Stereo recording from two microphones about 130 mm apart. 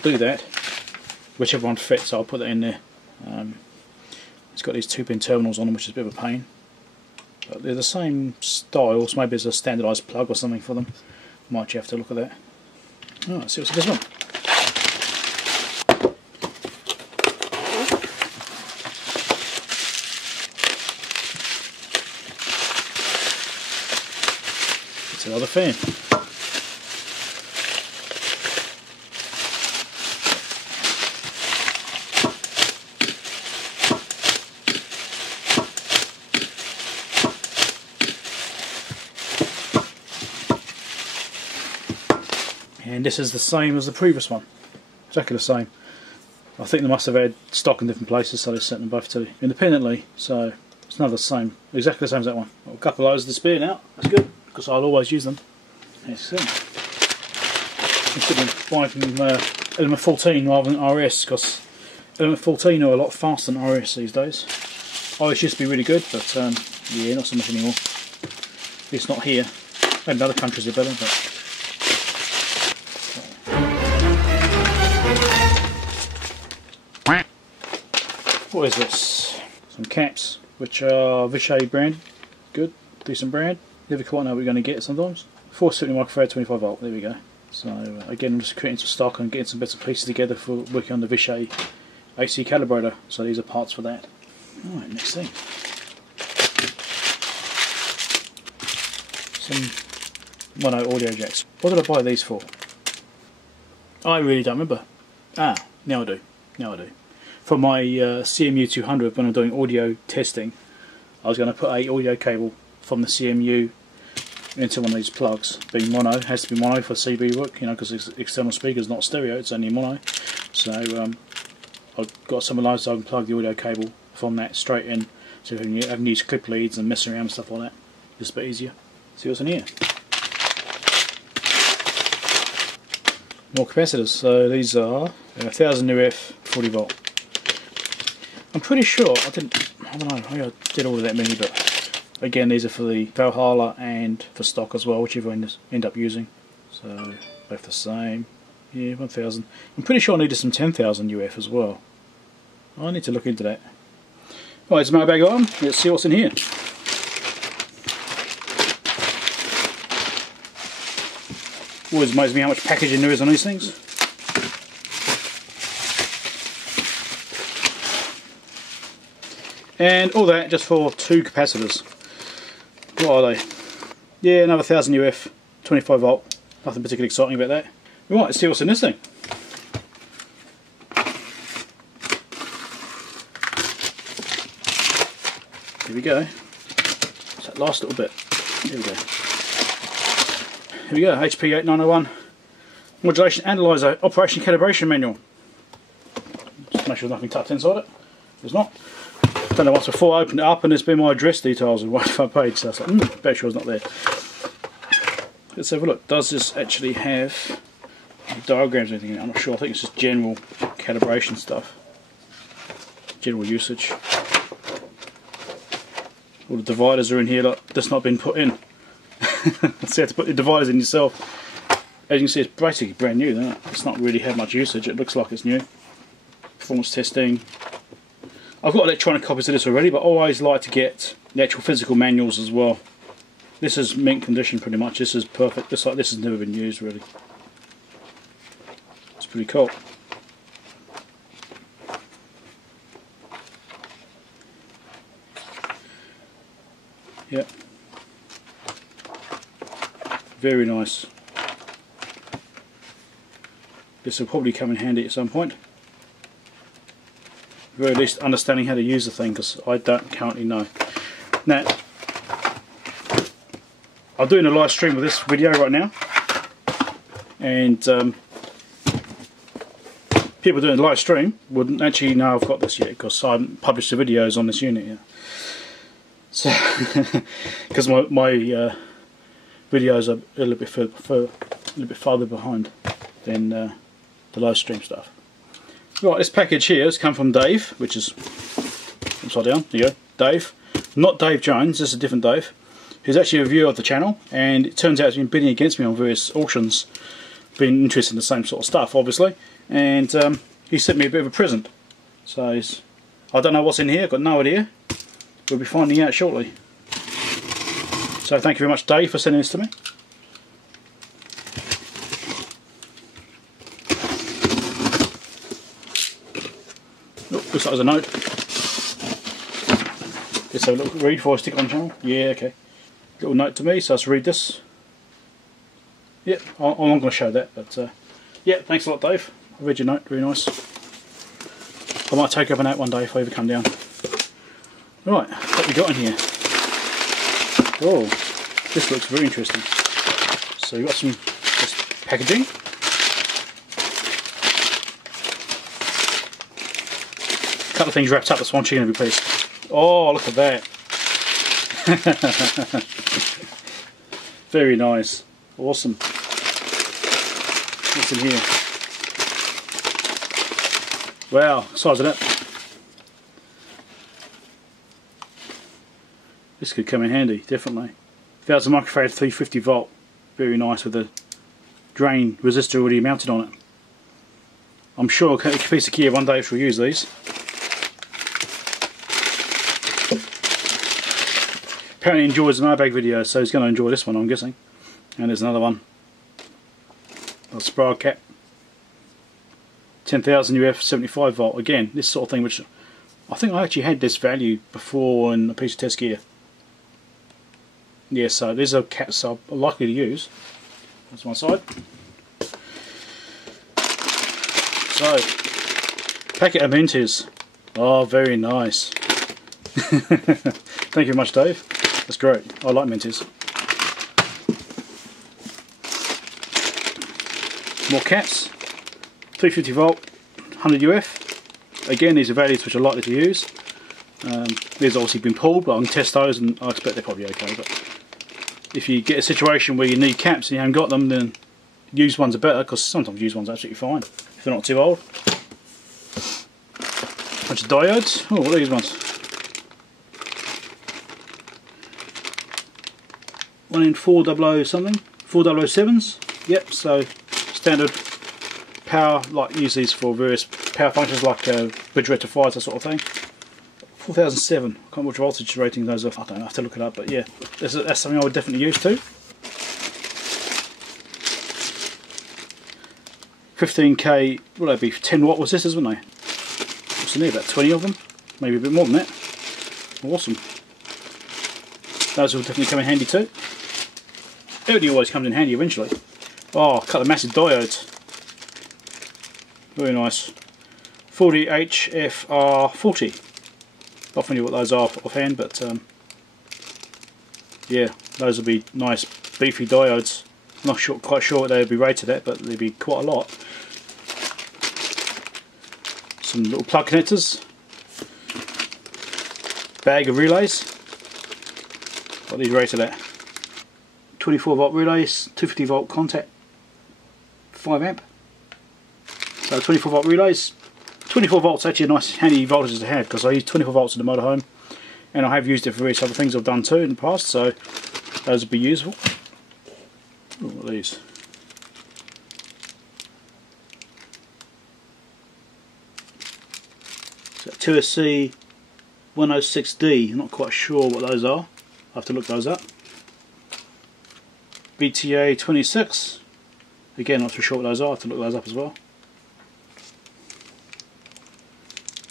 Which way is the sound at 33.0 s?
10° left (ahead or behind).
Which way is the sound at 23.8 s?
Centre (ahead or behind).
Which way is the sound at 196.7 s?
10° left (ahead or behind).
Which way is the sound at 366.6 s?
15° right (ahead or behind).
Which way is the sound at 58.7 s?
25° right (ahead or behind).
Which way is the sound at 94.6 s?
25° right (ahead or behind).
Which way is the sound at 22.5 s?
Centre (ahead or behind).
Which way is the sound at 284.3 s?
Centre (ahead or behind).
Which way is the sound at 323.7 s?
15° left (ahead or behind).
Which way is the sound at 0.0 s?
20° right (ahead or behind).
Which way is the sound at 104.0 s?
15° left (ahead or behind).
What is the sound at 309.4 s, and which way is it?
Speech, 15° right (ahead or behind).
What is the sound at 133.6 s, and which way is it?
Speech, 10° left (ahead or behind).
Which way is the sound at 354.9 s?
20° right (ahead or behind).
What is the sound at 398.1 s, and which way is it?
Speech, 5° right (ahead or behind).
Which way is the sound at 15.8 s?
Centre (ahead or behind).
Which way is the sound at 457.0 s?
15° left (ahead or behind).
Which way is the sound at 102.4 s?
Centre (ahead or behind).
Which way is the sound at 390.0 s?
10° right (ahead or behind).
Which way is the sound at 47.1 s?
30° right (ahead or behind).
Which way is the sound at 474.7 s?
20° left (ahead or behind).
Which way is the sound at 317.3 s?
Centre (ahead or behind).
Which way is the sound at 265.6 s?
25° right (ahead or behind).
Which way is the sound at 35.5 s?
Centre (ahead or behind).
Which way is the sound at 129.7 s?
5° right (ahead or behind).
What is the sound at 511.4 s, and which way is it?
Speech, 15° right (ahead or behind).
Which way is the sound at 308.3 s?
25° left (ahead or behind).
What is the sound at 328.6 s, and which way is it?
Speech, 50° left (ahead or behind).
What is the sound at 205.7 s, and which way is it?
Speech, 20° left (ahead or behind).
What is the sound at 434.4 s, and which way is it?
Speech, 25° left (ahead or behind).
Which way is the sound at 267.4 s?
20° left (ahead or behind).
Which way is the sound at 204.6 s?
5° right (ahead or behind).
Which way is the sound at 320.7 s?
15° left (ahead or behind).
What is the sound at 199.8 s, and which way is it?
Speech, 5° left (ahead or behind).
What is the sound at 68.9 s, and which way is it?
Speech, 25° left (ahead or behind).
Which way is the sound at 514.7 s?
20° left (ahead or behind).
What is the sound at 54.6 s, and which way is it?
Speech, 45° right (ahead or behind).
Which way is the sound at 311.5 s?
10° right (ahead or behind).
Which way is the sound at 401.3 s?
20° left (ahead or behind).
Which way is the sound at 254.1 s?
20° left (ahead or behind).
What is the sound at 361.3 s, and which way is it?
Speech, 15° right (ahead or behind).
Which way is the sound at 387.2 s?
Centre (ahead or behind).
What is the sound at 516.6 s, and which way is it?
Speech, 20° left (ahead or behind).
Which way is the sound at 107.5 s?
20° right (ahead or behind).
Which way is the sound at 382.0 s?
10° right (ahead or behind).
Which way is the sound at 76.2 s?
15° left (ahead or behind).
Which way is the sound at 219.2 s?
20° left (ahead or behind).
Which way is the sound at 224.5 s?
30° left (ahead or behind).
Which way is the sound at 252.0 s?
Centre (ahead or behind).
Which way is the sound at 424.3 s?
Centre (ahead or behind).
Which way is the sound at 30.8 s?
Centre (ahead or behind).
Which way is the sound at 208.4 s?
25° left (ahead or behind).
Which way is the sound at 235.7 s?
25° left (ahead or behind).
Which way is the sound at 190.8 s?
5° left (ahead or behind).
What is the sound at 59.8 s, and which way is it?
Speech, 25° right (ahead or behind).